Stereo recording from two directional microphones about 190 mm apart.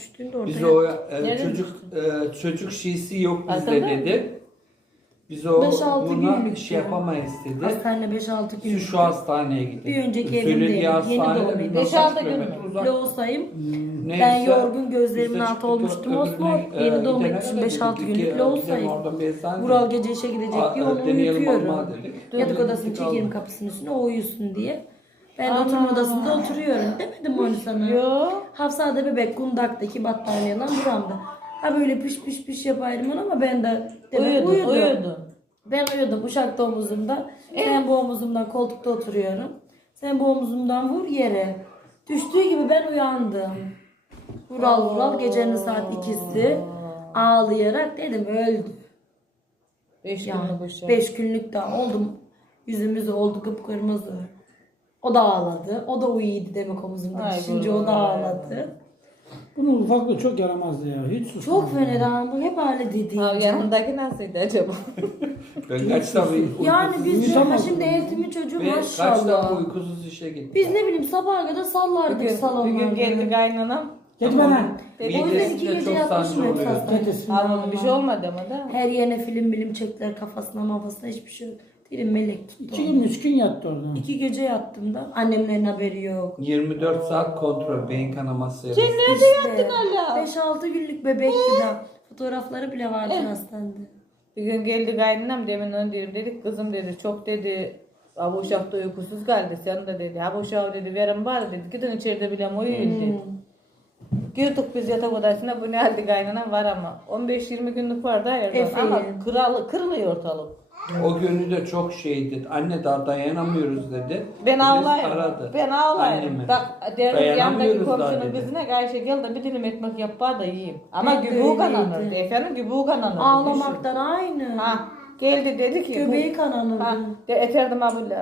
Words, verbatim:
Biz o e, çocuk e, çocuk şiisi yok bizde dedi. Biz o buna şey yapamayız dedi. Hastane beş altı gün. Şu hastaneye gidelim. Bir önceki evimdeyim. Yeni doğumluyum. beş altı gün Los'tayım. Ben yorgun, gözlerimin altı olmuştum. Osman yeni doğum için beş altı günlük Los'tayım. Vural gece işe gidecek diye onu uyutuyorum. Yatak odasını çekeyim kapısının üstüne, o uyusun diye. Ben Ana. oturma odasında oturuyorum. Demedim onu sana. Yok. Hafsa'da bebek kundaktaki battaniyeyle buramda. Ha böyle piş piş piş yapayım ama ben de demek uyudum. uyudum. Ben uyudum Uşak'ta omuzumda. Evet. Sen bu omuzumdan koltukta oturuyorum. Sen bu omuzumdan vur yere. Düştüğü gibi ben uyandım. Vural vural gecenin saat ikisi ağlayarak dedim öldü. Beş yani, günlük beş günlük daha oldum. Yüzümüz oldu kıpkırmızı. O da ağladı. O da uyuydu demek omuzumda. Düşünce o da ağladı. Bunun ufaklığı çok yaramazdı ya. Hiç susmadı. Çok fena. Hep öyle dedi. Abi yanındaki nasıldı acaba? Ben kaç tabi yani biz ha şimdi eltimi çocuğum maşallah. Kaç tabi uykusuz işe gittik. Biz ne bileyim sabaha kadar sallardık salonlarda. Bir gün geldi kaynanam. Git bana. O yüzden iki gece yatmışım hep hastanede. Bir şey olmadı ama da. Her yerine film bilim çektiler kafasına mafasına hiçbir şey yok. Dilim melek tuttu. İki gün, üç gün yattı orada. İki gece yattım da. Annemlerin haberi yok. yirmi dört saat kontrol, beyin kanaması. Sen nerede işte, yattın hala? beş altı günlük bebekti de. Fotoğrafları bile vardı evet. hastanede. Bir gün geldi kaynanam demin onu diyorum dedik. Kızım dedi çok dedi. Abi uşakta uykusuz geldi. Sen de dedi. Abi uşağı dedi verin bari dedi. Gidin içeride bile uyuyun dedi. Hmm. Girdik biz yatak odasına bu ne halde kaynanam var ama. on beş yirmi günlük var da Erdoğan. Ama kıralı, kırılıyor ortalık. O günü de çok şeydi. Anne daha dayanamıyoruz dedi. Ben ağlayayım. Ben ağlayayım. Bak derim yandaki komşunun bizine karşı gel de bir dilim ekmek yap bari da yiyeyim. Ama gübüğü kananırdı. Efendim gübüğü kananırdı. Ağlamaktan düşün. Aynı. Ha, geldi dedi ki. Göbeği kananırdı. Ha, de eterdim abi.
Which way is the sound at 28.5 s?
10° left (ahead or behind).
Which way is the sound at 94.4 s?
15° right (ahead or behind).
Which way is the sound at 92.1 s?
5° left (ahead or behind).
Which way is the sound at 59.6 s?
55° left (ahead or behind).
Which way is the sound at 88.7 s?
20° right (ahead or behind).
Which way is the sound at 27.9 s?
15° right (ahead or behind).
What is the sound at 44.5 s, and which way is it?
A woman's voice, 15° left (ahead or behind).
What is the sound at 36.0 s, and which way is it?
A woman's voice, 20° left (ahead or behind).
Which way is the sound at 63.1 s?
20° right (ahead or behind).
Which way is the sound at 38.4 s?
15° left (ahead or behind).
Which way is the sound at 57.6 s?
10° left (ahead or behind).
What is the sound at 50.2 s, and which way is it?
A woman's voice, 10° left (ahead or behind).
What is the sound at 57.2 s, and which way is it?
Speech, 10° right (ahead or behind).